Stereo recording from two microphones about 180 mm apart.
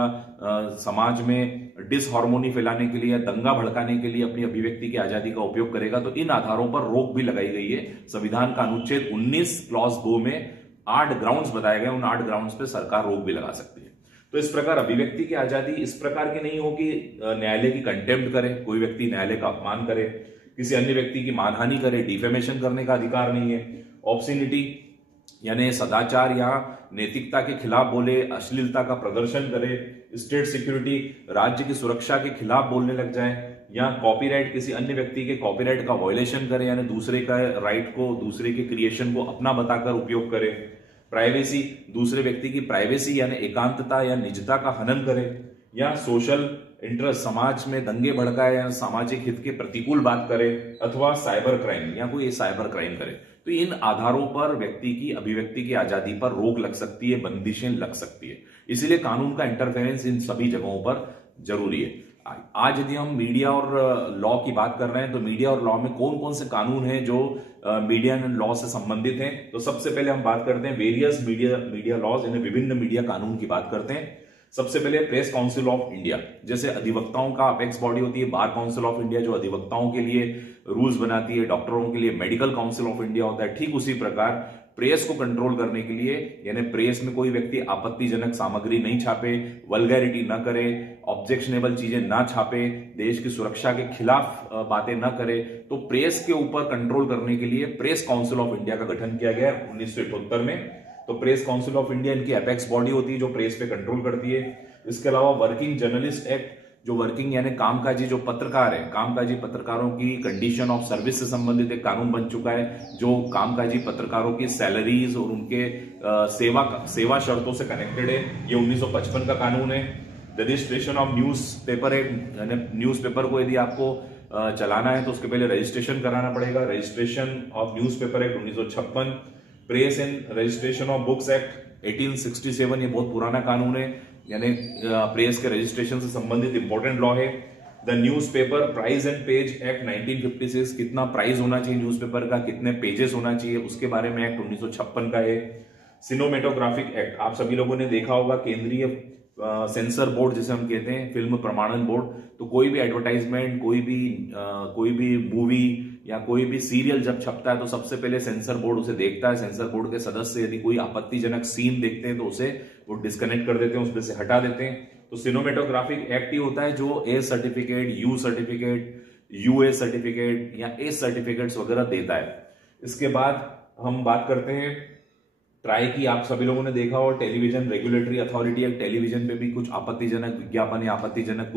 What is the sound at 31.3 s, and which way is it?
A man's voice, 20° left (ahead or behind).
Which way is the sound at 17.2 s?
5° left (ahead or behind).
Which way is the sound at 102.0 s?
20° left (ahead or behind).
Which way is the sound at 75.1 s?
15° left (ahead or behind).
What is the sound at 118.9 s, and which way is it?
A man's voice, 15° left (ahead or behind).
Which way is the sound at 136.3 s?
10° left (ahead or behind).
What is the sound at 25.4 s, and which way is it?
A man's voice, 15° left (ahead or behind).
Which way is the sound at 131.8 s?
20° left (ahead or behind).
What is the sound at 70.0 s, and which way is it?
A man's voice, centre (ahead or behind).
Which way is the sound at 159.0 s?
10° left (ahead or behind).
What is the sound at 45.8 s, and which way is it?
Speech, 15° left (ahead or behind).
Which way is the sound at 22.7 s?
15° left (ahead or behind).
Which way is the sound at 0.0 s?
10° left (ahead or behind).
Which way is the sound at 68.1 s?
15° left (ahead or behind).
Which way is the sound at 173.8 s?
20° left (ahead or behind).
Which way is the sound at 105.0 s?
15° left (ahead or behind).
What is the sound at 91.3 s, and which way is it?
Speech, 10° left (ahead or behind).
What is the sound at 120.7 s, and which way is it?
A man's voice, 15° left (ahead or behind).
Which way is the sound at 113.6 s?
10° left (ahead or behind).